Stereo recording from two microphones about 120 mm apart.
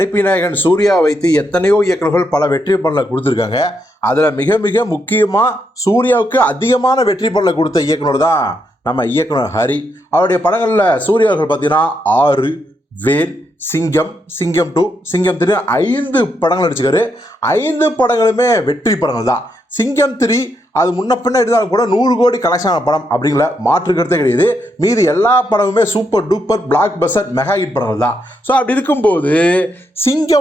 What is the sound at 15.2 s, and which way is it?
Speech, 15° left (ahead or behind).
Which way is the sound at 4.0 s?
10° left (ahead or behind).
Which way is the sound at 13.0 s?
15° left (ahead or behind).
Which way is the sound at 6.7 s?
30° left (ahead or behind).